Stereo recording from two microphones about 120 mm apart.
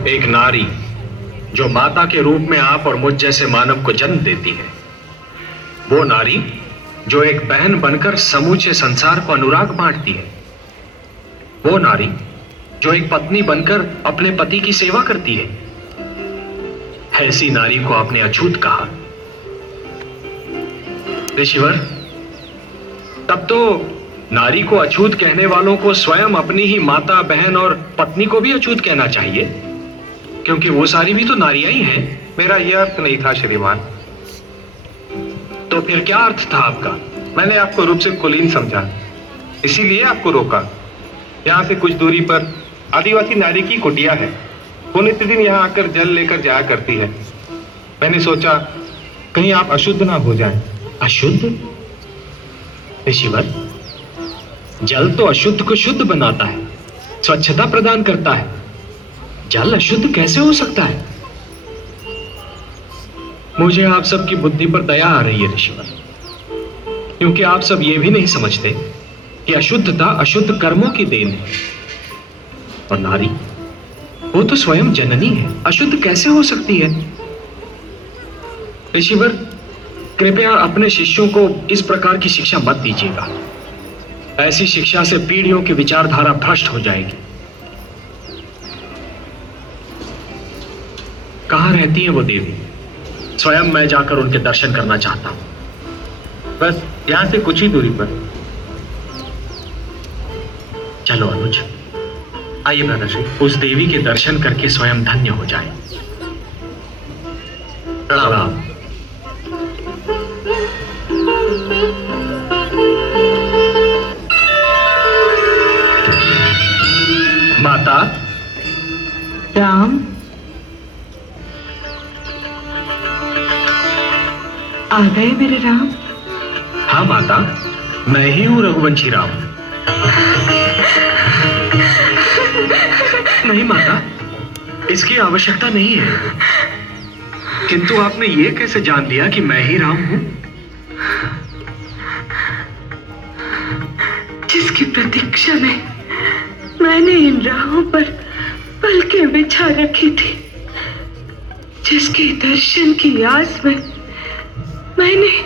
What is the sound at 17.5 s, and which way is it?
A man's voice, 35° left (ahead or behind).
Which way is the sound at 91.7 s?
40° left (ahead or behind).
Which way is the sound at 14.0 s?
45° left (ahead or behind).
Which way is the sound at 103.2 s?
40° left (ahead or behind).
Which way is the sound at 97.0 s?
45° left (ahead or behind).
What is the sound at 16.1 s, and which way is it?
Music, 40° left (ahead or behind).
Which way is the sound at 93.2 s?
35° left (ahead or behind).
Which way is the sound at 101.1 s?
35° left (ahead or behind).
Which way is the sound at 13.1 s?
35° left (ahead or behind).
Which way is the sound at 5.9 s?
35° left (ahead or behind).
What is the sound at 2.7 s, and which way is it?
A man's voice, 40° left (ahead or behind).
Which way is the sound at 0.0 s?
45° left (ahead or behind).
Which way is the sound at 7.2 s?
40° left (ahead or behind).